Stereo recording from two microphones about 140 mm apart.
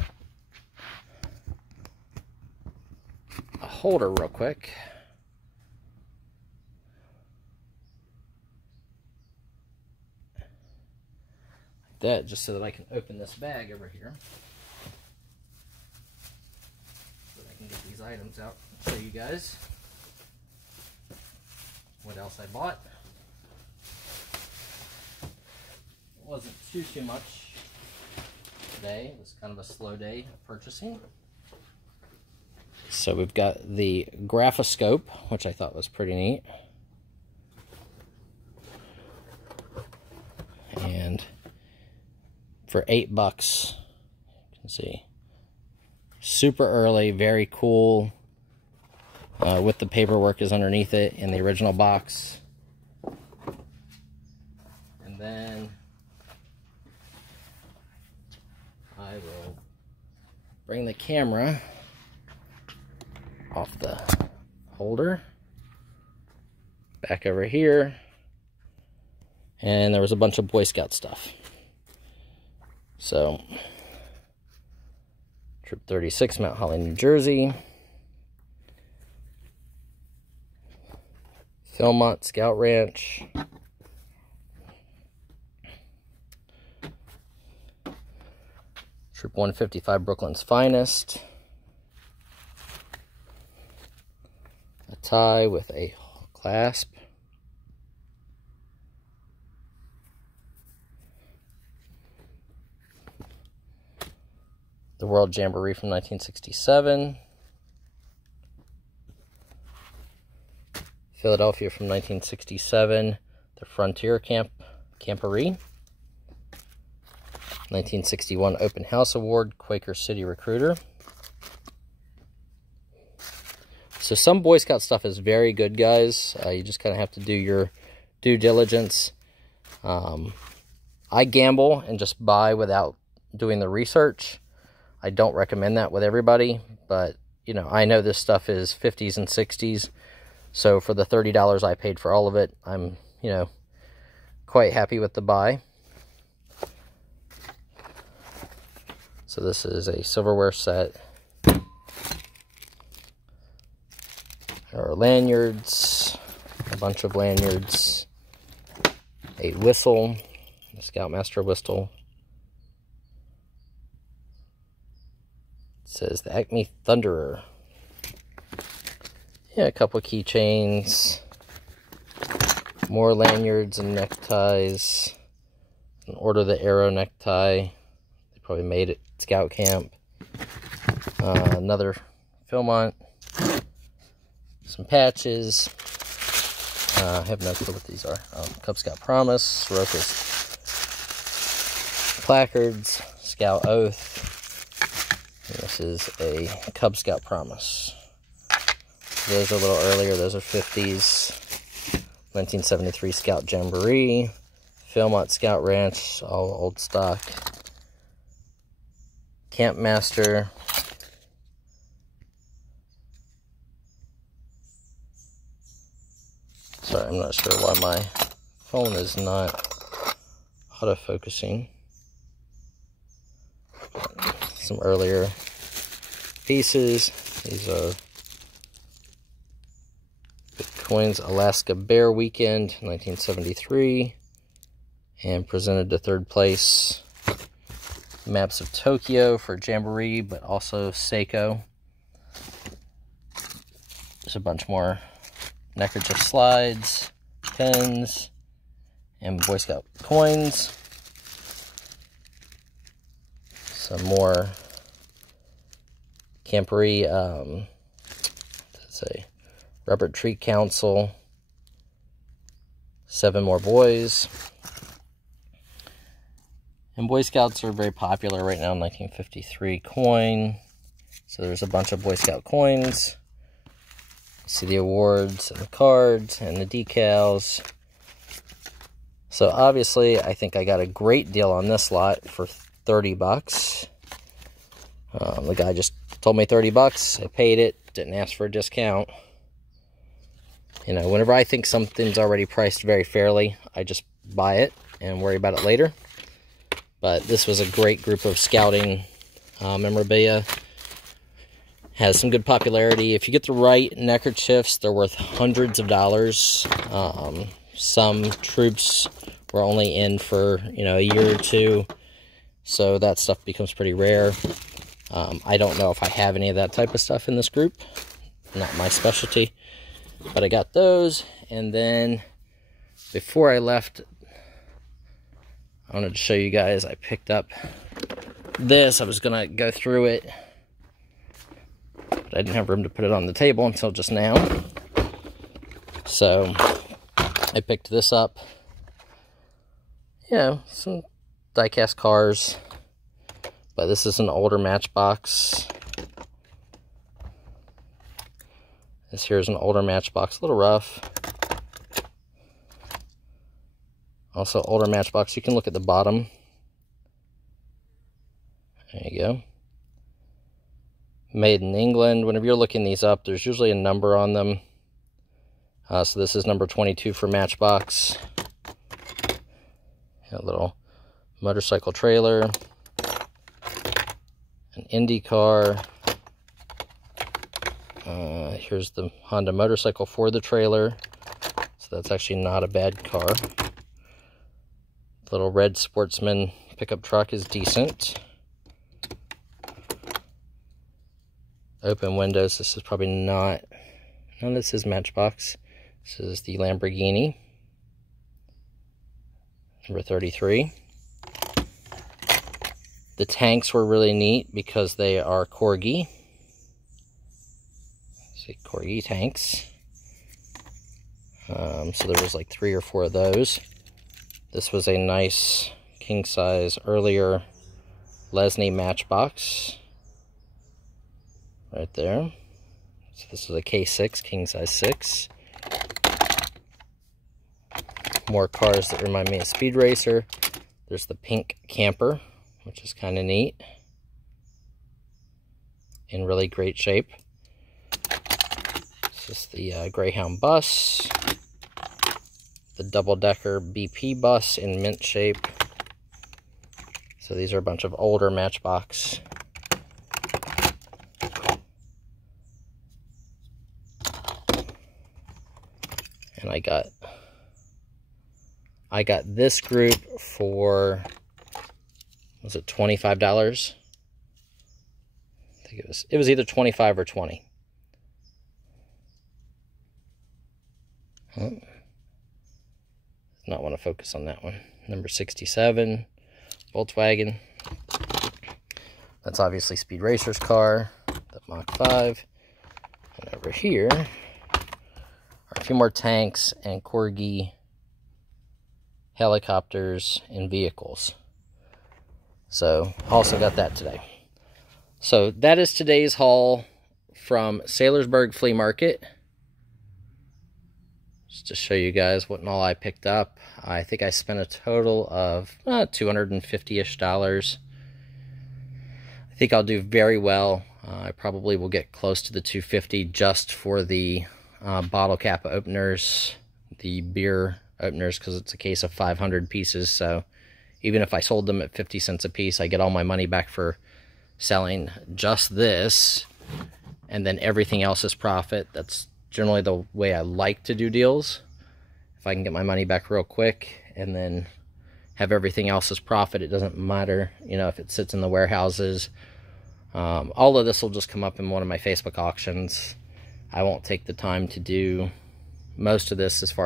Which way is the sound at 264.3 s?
25° left (ahead or behind).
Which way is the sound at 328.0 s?
15° left (ahead or behind).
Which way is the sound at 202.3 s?
25° left (ahead or behind).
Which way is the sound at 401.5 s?
20° left (ahead or behind).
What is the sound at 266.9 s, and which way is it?
Speech, centre (ahead or behind).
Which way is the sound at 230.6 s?
25° left (ahead or behind).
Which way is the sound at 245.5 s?
20° left (ahead or behind).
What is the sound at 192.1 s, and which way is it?
Speech, 15° left (ahead or behind).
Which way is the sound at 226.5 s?
20° left (ahead or behind).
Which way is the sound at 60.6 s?
65° left (ahead or behind).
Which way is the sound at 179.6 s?
25° left (ahead or behind).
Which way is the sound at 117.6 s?
20° left (ahead or behind).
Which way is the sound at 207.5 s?
25° left (ahead or behind).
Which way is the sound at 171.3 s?
35° left (ahead or behind).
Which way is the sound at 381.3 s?
35° left (ahead or behind).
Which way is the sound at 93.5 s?
20° left (ahead or behind).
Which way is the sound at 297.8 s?
25° left (ahead or behind).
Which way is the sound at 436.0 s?
5° left (ahead or behind).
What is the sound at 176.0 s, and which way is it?
Speech, centre (ahead or behind).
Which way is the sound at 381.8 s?
15° left (ahead or behind).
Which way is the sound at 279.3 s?
20° left (ahead or behind).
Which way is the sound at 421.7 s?
5° left (ahead or behind).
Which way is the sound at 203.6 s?
35° left (ahead or behind).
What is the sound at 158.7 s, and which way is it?
Tearing, 20° left (ahead or behind).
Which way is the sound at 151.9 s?
30° left (ahead or behind).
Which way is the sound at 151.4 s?
50° left (ahead or behind).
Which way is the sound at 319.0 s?
55° left (ahead or behind).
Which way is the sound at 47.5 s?
65° left (ahead or behind).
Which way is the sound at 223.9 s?
45° left (ahead or behind).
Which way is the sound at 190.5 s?
20° left (ahead or behind).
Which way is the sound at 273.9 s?
20° left (ahead or behind).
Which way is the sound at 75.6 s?
5° left (ahead or behind).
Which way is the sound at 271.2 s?
20° left (ahead or behind).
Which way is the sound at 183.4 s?
10° left (ahead or behind).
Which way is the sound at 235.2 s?
25° left (ahead or behind).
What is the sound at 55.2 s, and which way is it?
Speech, 20° left (ahead or behind).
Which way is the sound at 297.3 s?
35° left (ahead or behind).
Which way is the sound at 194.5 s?
15° left (ahead or behind).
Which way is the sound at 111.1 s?
20° left (ahead or behind).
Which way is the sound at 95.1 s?
25° left (ahead or behind).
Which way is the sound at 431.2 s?
5° left (ahead or behind).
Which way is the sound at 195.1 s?
5° left (ahead or behind).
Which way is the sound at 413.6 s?
40° left (ahead or behind).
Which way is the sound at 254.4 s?
15° left (ahead or behind).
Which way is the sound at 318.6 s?
40° left (ahead or behind).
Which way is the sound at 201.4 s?
60° left (ahead or behind).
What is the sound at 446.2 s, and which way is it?
Typing, 15° left (ahead or behind).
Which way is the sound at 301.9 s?
40° left (ahead or behind).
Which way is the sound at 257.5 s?
10° left (ahead or behind).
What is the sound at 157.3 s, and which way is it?
Typing, 30° left (ahead or behind).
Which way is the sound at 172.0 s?
25° left (ahead or behind).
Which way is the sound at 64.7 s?
15° left (ahead or behind).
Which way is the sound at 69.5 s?
35° left (ahead or behind).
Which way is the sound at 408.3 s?
5° left (ahead or behind).